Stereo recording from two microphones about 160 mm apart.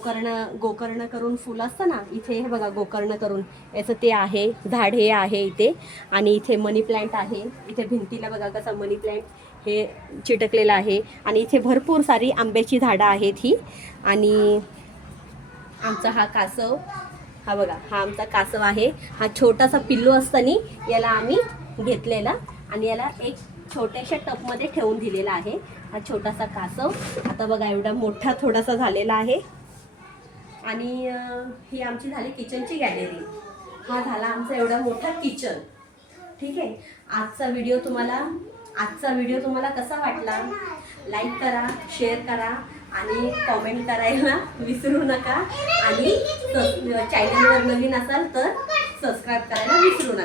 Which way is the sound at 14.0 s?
70° right (ahead or behind).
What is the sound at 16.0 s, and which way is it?
A woman's voice, 90° right.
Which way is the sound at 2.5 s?
25° right (ahead or behind).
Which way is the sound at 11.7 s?
50° right (ahead or behind).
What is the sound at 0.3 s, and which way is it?
A woman's voice, 25° right (ahead or behind).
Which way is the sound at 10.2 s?
30° right (ahead or behind).